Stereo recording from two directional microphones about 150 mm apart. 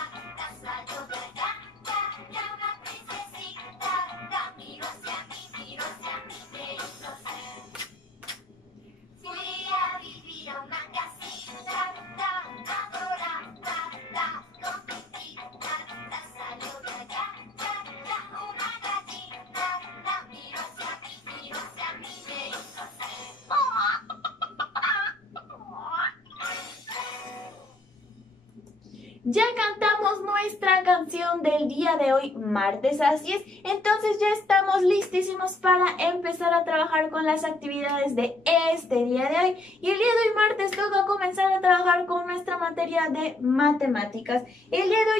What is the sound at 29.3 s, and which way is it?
A child's voice, 5° right (ahead or behind).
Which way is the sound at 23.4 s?
30° left (ahead or behind).